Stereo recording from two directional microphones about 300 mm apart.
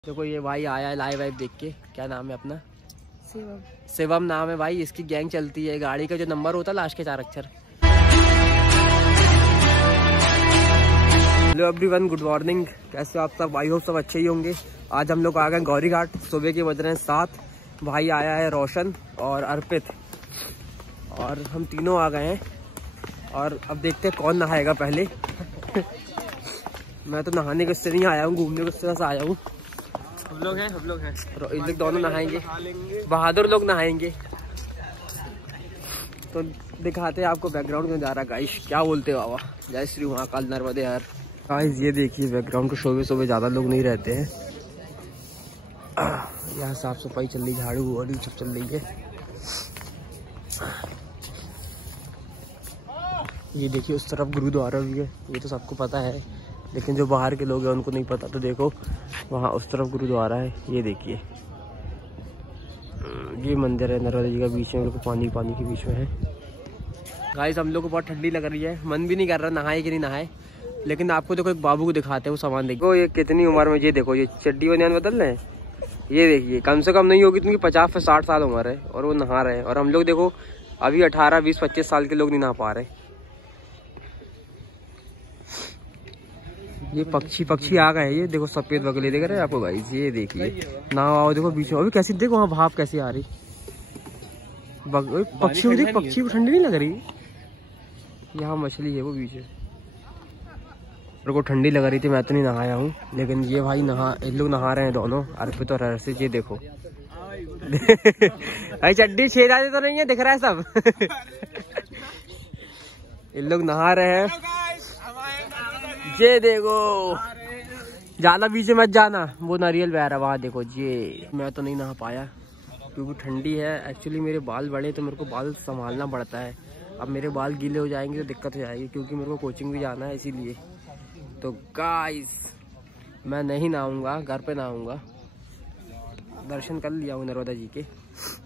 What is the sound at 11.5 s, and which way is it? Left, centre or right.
Speech, centre.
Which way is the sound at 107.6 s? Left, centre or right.
Centre.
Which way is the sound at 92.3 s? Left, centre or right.
Centre.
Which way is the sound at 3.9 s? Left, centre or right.
Centre.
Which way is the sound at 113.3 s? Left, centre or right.
Centre.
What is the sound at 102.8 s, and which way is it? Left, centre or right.
Speech, right.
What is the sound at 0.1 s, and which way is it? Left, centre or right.
Speech, centre.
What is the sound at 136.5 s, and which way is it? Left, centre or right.
A man's voice, centre.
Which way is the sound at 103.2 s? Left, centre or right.
Centre.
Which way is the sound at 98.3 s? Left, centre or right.
Centre.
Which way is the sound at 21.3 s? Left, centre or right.
Centre.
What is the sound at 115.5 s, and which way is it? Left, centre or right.
A man's voice, centre.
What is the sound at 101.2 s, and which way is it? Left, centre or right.
Speech, centre.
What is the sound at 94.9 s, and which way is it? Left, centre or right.
Speech, centre.